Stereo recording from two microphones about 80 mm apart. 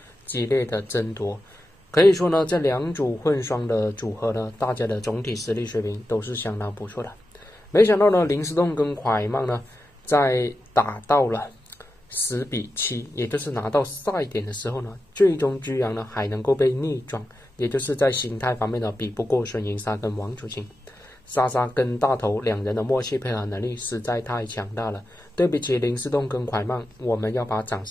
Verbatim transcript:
激烈的争夺。可以说呢，这两组混双的组合呢，大家的总体实力水平都是相当不错的。没想到呢，林思栋跟蒯曼呢，在打到了十比七，也就是拿到赛点的时候呢，最终居然呢还能够被逆转，也就是在心态方面呢比不过孙颖莎跟王楚钦。莎莎跟大头两人的默契配合能力实在太强大了，对比起林思栋跟蒯曼，我们要把掌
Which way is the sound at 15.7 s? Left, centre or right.
Left.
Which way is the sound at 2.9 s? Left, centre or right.
Left.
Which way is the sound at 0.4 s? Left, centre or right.
Left.